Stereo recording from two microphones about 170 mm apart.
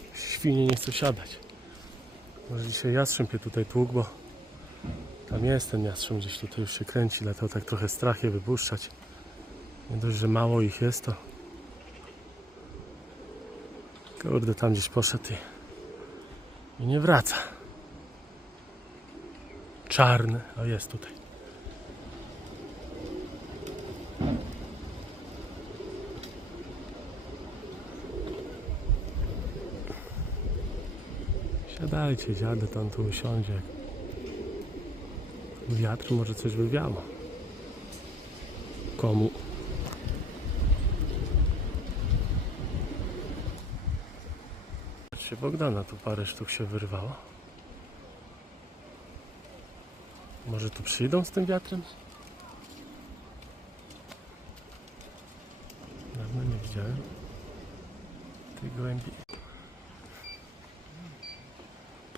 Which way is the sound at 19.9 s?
10° right (ahead or behind).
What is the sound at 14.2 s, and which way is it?
Speech, 15° right (ahead or behind).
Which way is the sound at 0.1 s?
20° right (ahead or behind).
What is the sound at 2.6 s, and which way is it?
Speech, 20° right (ahead or behind).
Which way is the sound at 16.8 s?
25° right (ahead or behind).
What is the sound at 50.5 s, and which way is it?
Speech, 15° right (ahead or behind).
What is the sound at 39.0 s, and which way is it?
Speech, 5° right (ahead or behind).